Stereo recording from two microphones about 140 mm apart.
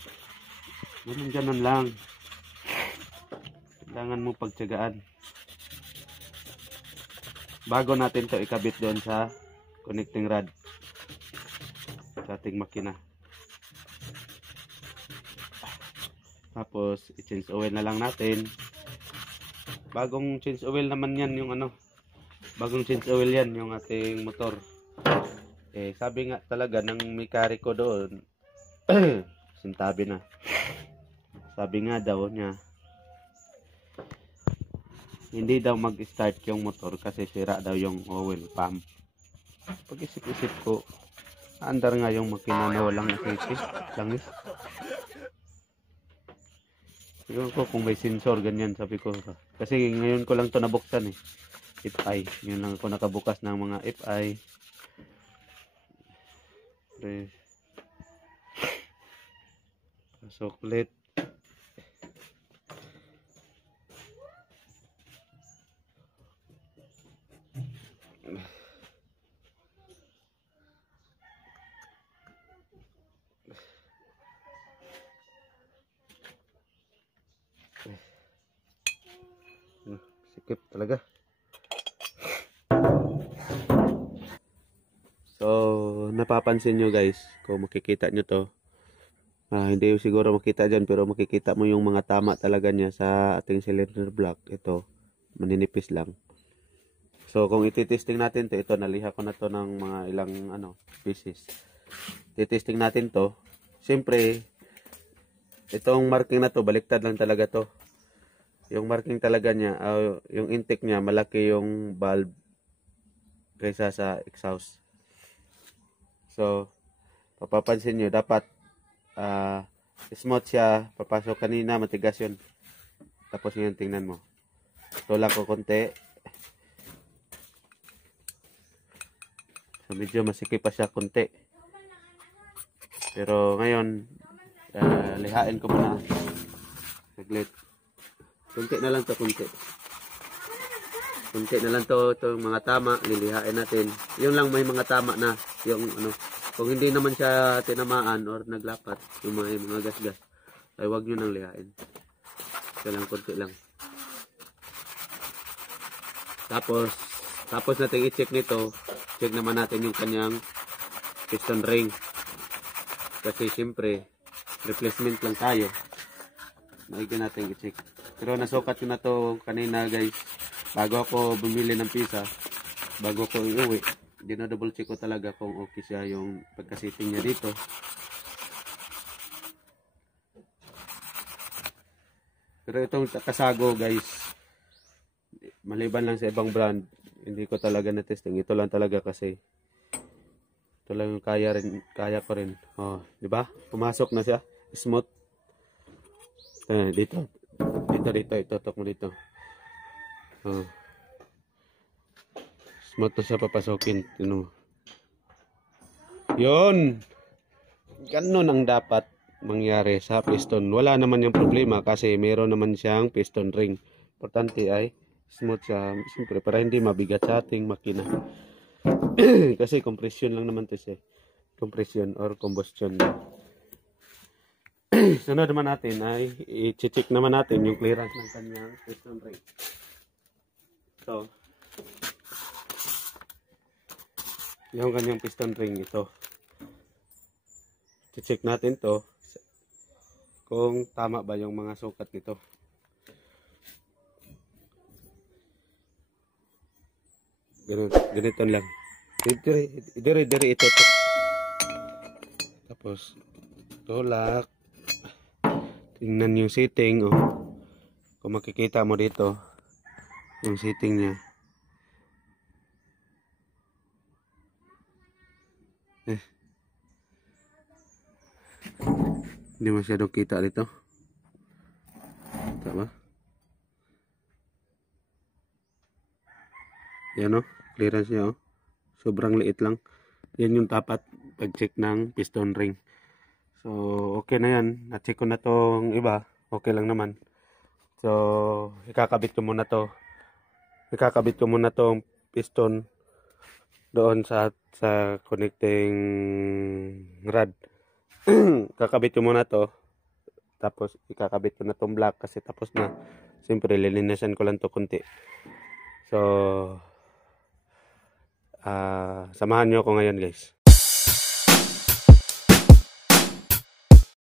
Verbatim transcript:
Ganun ganun lang. Kailangan mo pagtiyagaan. Bago natin to ikabit doon sa connecting rod sa ating makina. Tapos i-change oil na lang natin. Bagong change oil naman yan yung ano. Bagong change oil yan yung ating motor. Eh sabi nga talaga ng mekaniko doon, sintabi na. Sabi nga daw niya, hindi daw mag-start yung motor kasi sira daw yung oil pump. Pag-isip-isip ko, andar nga yung makina na walang nasisi, langis. Siguro ko kung may sensor ganyan, sabi ko. Kasi ngayon ko lang to nabuksan eh. F I. Ngayon lang ako nakabukas ng mga F I. Pre. Pasok ulit. Sikip talaga. So, napapansin nyo guys, kung makikita nyo to, ah, hindi siguro makita dyan, pero makikita mo yung mga tama talaga niya sa ating cylinder block. Ito, maninipis lang. So, kung ititesting natin to, ito, naliha ko na to ng mga ilang ano, pieces. Ititesting natin to, siyempre, itong marking na to, baliktad lang talaga to. Yung marking talaga niya, uh, yung intake niya, malaki yung valve kaysa sa exhaust. So, papapansin nyo, dapat uh, smooth siya. Papasok kanina, matigas yun. Tapos yun, tingnan mo. Tulak ko konti. So, medyo masikip pa siya konti. Pero ngayon, uh, lihain ko muna. Saglit. Kunti na lang to, kunti. Kunti na lang to, itong mga tama, lilihain natin. Yung lang may mga tama na, yung ano, kung hindi naman siya tinamaan or naglapat, yung mga, mga gas-gas, ay wag nyo nang lihain. Kailang kunti lang. Tapos, tapos natin i-check nito, check naman natin yung kanyang piston ring. Kasi siyempre, replacement lang tayo. Maiga natin i-check. Pero nasukat ko na to kanina guys. Bago ako bumili ng pizza, bago ko iuwi, dino-double check ko talaga kung okay siya yung pagka-setting niya dito. Pero itong Kasago guys, maliban lang sa ibang brand, hindi ko talaga na-testing. Ito lang talaga kasi ito lang yung kaya rin, kaya ko rin. Oh, di ba? Pumasok na siya, smooth. Eh, dito. Dito dito itutok mo dito. Oh. Smooth to siya papasokin, you know. Yun. Ganun ang dapat mangyari sa piston. Wala naman yung problema kasi meron naman siyang piston ring. Importante ay smooth siya, siyempre para hindi mabigat sa ating makina. Kasi compression lang naman to siya. Compression or combustion. Sunod naman natin ay i-check naman natin yung clearance ng kanyang piston ring. So, yung kanyang piston ring ito. I-check natin to kung tama ba yung mga sukat nito. Ganito, ganito lang. Dire-dire ito to. Tapos tulak. Tingnan yung setting, oh. Kung makikita mo dito yung setting niya. Eh. Hindi masyadong kita dito. Kita ba? Yan, oh. Clearance niya, oh. Sobrang liit lang. Yan yung dapat pag-check ng piston ring. So, okay na yan. Na-check ko na tong iba. Okay lang naman. So, ikakabit ko muna to. Ikakabit ko muna tong piston doon sa sa connecting rod. Kakabit ko muna to. Tapos, ikakabit ko na tong black kasi tapos na. Siyempre, lilinisan ko lang to konti. So, uh, samahan nyo ako ngayon guys.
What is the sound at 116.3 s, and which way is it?
Speech, 20° right (ahead or behind).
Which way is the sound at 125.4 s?
20° right (ahead or behind).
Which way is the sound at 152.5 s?
10° left (ahead or behind).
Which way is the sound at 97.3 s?
35° right (ahead or behind).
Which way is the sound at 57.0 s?
5° right (ahead or behind).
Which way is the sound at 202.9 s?
35° right (ahead or behind).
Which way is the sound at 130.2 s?
10° left (ahead or behind).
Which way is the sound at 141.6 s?
15° left (ahead or behind).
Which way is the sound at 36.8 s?
10° right (ahead or behind).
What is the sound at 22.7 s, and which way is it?
Speech, centre (ahead or behind).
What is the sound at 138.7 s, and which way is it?
Speech, centre (ahead or behind).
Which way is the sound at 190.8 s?
10° right (ahead or behind).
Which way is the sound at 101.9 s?
20° right (ahead or behind).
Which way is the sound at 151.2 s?
5° left (ahead or behind).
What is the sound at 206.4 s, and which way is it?
Speech, 45° right (ahead or behind).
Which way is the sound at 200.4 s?
40° right (ahead or behind).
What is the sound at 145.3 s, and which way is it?
Rub, 15° left (ahead or behind).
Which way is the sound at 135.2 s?
10° right (ahead or behind).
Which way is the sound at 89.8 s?
45° right (ahead or behind).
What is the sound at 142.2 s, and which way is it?
Speech, centre (ahead or behind).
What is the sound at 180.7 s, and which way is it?
Rub, 15° left (ahead or behind).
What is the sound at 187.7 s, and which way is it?
Speech, 20° right (ahead or behind).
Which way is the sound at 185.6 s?
20° right (ahead or behind).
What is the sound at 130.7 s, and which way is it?
Speech, 5° right (ahead or behind).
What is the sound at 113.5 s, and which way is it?
Speech, 25° right (ahead or behind).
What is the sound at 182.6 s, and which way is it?
Speech, 15° right (ahead or behind).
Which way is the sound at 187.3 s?
40° right (ahead or behind).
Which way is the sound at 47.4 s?
5° right (ahead or behind).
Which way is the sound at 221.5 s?
30° right (ahead or behind).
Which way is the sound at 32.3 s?
15° right (ahead or behind).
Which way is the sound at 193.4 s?
25° right (ahead or behind).